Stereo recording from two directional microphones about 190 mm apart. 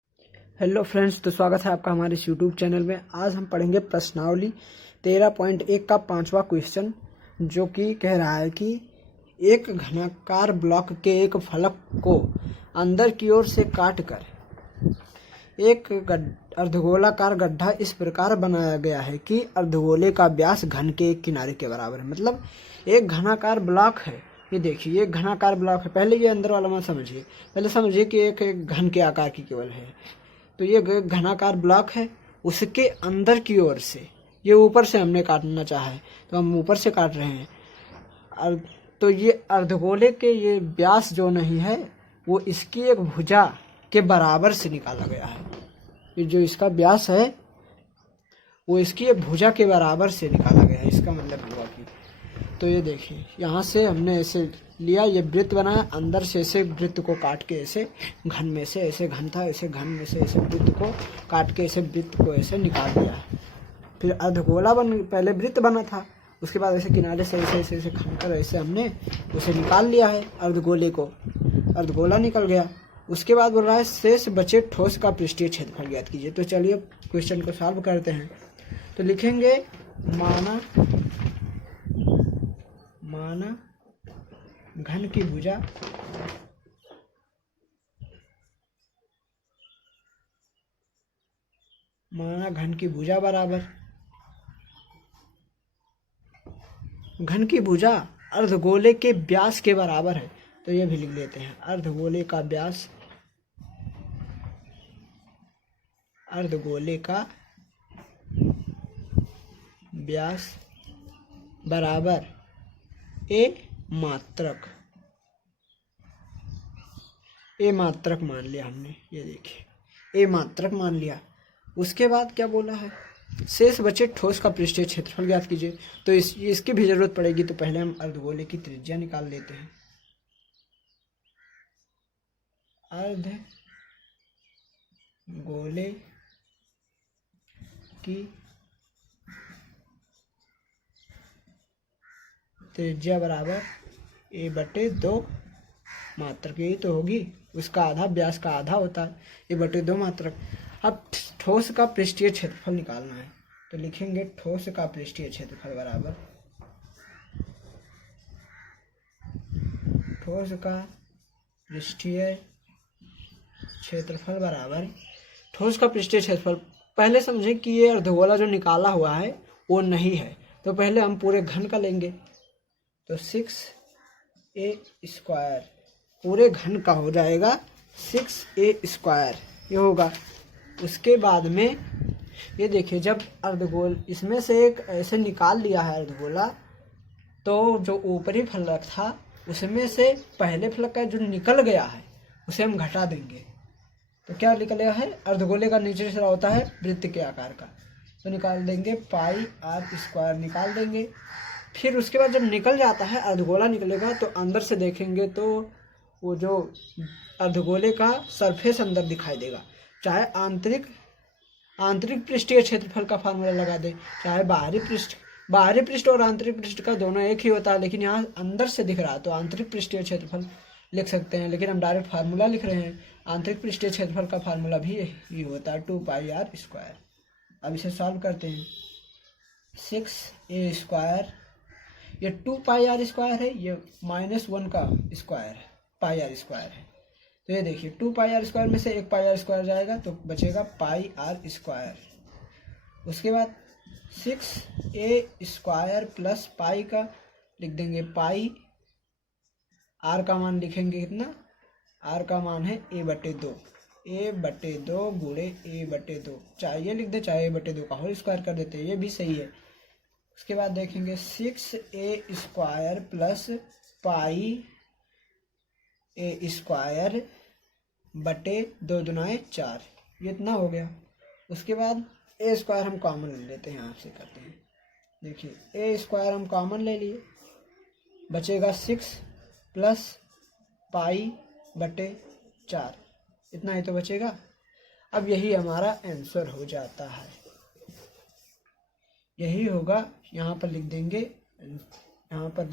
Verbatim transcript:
Hello friends, तो स्वागत है आपका हमारे इस यूट्यूब चैनल में। आज हम पढ़ेंगे प्रश्नावली तेरह पॉइंट एक का पांचवा क्वेश्चन, जो कि कह रहा है कि एक घनाकार ब्लॉक के एक फलक को अंदर की ओर से काटकर एक अर्धगोलाकार गड्ढा इस प्रकार बनाया गया है कि अर्धगोले का व्यास घन के एक किनारे के बराबर है। मतलब एक घनाकार ब्लॉक है, ये देखिए एक घनाकार ब्लॉक है। पहले ये अंदर वाला मत समझिए, पहले समझिए कि एक, एक घन के आकार की केवल है। तो ये घनाकार ब्लॉक है, उसके अंदर की ओर से, ये ऊपर से हमने काटना चाहा है तो हम ऊपर से काट रहे हैं। तो ये अर्धगोले के ये व्यास जो नहीं है वो इसकी एक भुजा के बराबर से निकाला गया है। ये जो इसका व्यास है वो इसकी एक भुजा के बराबर से निकाला गया है, इसका मतलब हुआ कि तो ये देखिए यहाँ से हमने ऐसे लिया, ये वृत्त बनाया, अंदर से ऐसे वृत्त को काट के ऐसे घन में से ऐसे घन था, ऐसे घन में से ऐसे वृत्त को काट के ऐसे वृत्त को ऐसे निकाल दिया है। फिर अर्धगोला बन, पहले वृत्त बना था, उसके बाद ऐसे किनारे से ऐसे ऐसे ऐसे खन कर ऐसे हमने उसे निकाल लिया है, अर्धगोले को, अर्धगोला निकल गया। उसके बाद बोल रहा है शेष बचे ठोस का पृष्ठीय क्षेत्रफल ज्ञात कीजिए। तो चलिए क्वेश्चन को सॉल्व करते हैं। तो लिखेंगे माना माना घन की भुजा माना घन की भुजा बराबर घन की भुजा अर्धगोले के व्यास के बराबर है। तो ये भी लिख लेते हैं, अर्धगोले का व्यास अर्धगोले का व्यास बराबर ए मात्रक ए मात्रक मान लिया हमने, ये देखिए ए मात्रक मान लिया। उसके बाद क्या बोला है, शेष बचे ठोस का पृष्ठीय क्षेत्रफल ज्ञात कीजिए। तो इस इसकी भी जरूरत पड़ेगी, तो पहले हम अर्धगोले की त्रिज्या निकाल लेते हैं। अर्धगोले की त्रिज्या बराबर ए बटे दो मात्रक, यही तो होगी, उसका आधा व्यास का आधा होता है, ए बटे दो मात्रक। अब ठोस का पृष्ठीय क्षेत्रफल निकालना है, तो लिखेंगे ठोस का पृष्ठीय क्षेत्रफल बराबर ठोस का पृष्ठीय क्षेत्रफल बराबर ठोस का पृष्ठीय क्षेत्रफल। पहले समझे कि ये अर्धगोला जो निकाला हुआ है वो नहीं है, तो पहले हम पूरे घन का लेंगे, तो सिक्स ए स्क्वायर पूरे घन का हो जाएगा सिक्स ए स्क्वायर, ये होगा। उसके बाद में ये देखिए जब अर्धगोल इसमें से एक ऐसे निकाल लिया है अर्धगोला, तो जो ऊपरी फलक था उसमें से पहले फलक का जो निकल गया है उसे हम घटा देंगे। तो क्या निकलेगा है, अर्धगोले का नीचे से होता है वृत्त के आकार का, तो निकाल देंगे पाई आर स्क्वायर निकाल देंगे। फिर उसके बाद जब निकल जाता है अर्धगोला निकलेगा, तो अंदर से देखेंगे तो वो जो अर्धगोले का सरफेस अंदर दिखाई देगा। चाहे आंतरिक आंतरिक पृष्ठीय क्षेत्रफल का फार्मूला लगा दे, चाहे बाहरी पृष्ठ बाहरी पृष्ठ और आंतरिक पृष्ठ का दोनों एक ही होता है, लेकिन यहाँ अंदर से दिख रहा है तो आंतरिक पृष्ठीय क्षेत्रफल लिख सकते हैं, लेकिन हम डायरेक्ट फार्मूला लिख रहे हैं। आंतरिक पृष्ठीय क्षेत्रफल का फार्मूला भी यही होता है, टू पाई आर स्क्वायर। अब इसे सॉल्व करते हैं, सिक्स ए स्क्वायर, ये टू पाई आर स्क्वायर है, ये माइनस वन का स्क्वायर है, पाई आर स्क्वायर है। तो ये देखिए टू पाई आर स्क्वायर में से एक पाई आर स्क्वायर जाएगा तो बचेगा पाई आर स्क्वायर। उसके बाद सिक्स ए स्क्वायर प्लस पाई का लिख देंगे पाई, आर का मान लिखेंगे कितना, आर का मान है ए बटे दो, ए बटे दो गुणे ए बटे दो, चाहे ये लिख दे चाहे ए बटे दो का होल स्क्वायर कर देते हैं, ये भी सही है। उसके बाद देखेंगे सिक्स ए स्क्वायर प्लस पाई ए स्क्वायर बटे दो दुनाए चार, ये इतना हो गया। उसके बाद ए स्क्वायर हम कॉमन ले लेते हैं, आपसे करते हैं, देखिए ए स्क्वायर हम कॉमन ले लिए, बचेगा सिक्स प्लस पाई बटे चार, इतना ही तो बचेगा। अब यही हमारा आंसर हो जाता है, यही होगा। यहाँ पर लिख देंगे, यहाँ पर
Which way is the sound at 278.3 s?
25° left (ahead or behind).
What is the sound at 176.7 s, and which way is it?
Speech, 40° left (ahead or behind).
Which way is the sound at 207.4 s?
35° left (ahead or behind).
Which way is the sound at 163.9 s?
45° left (ahead or behind).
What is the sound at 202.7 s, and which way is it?
Speech, 35° left (ahead or behind).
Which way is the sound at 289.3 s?
30° left (ahead or behind).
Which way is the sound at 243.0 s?
35° left (ahead or behind).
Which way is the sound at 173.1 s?
30° left (ahead or behind).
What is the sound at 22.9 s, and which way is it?
Speech, 25° left (ahead or behind).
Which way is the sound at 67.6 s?
15° left (ahead or behind).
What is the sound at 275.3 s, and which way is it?
Speech, 25° left (ahead or behind).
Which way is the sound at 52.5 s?
30° left (ahead or behind).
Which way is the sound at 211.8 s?
35° left (ahead or behind).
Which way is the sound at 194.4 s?
30° left (ahead or behind).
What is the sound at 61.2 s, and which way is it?
Speech, 25° left (ahead or behind).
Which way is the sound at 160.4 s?
40° left (ahead or behind).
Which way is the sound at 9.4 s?
35° left (ahead or behind).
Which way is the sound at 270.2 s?
35° left (ahead or behind).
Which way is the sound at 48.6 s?
25° left (ahead or behind).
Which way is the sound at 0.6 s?
10° left (ahead or behind).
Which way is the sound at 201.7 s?
30° left (ahead or behind).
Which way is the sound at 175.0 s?
30° left (ahead or behind).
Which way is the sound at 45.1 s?
30° left (ahead or behind).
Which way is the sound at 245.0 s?
30° left (ahead or behind).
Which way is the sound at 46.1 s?
25° left (ahead or behind).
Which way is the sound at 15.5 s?
25° left (ahead or behind).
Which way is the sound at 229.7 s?
30° left (ahead or behind).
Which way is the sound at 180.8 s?
40° left (ahead or behind).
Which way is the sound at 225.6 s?
35° left (ahead or behind).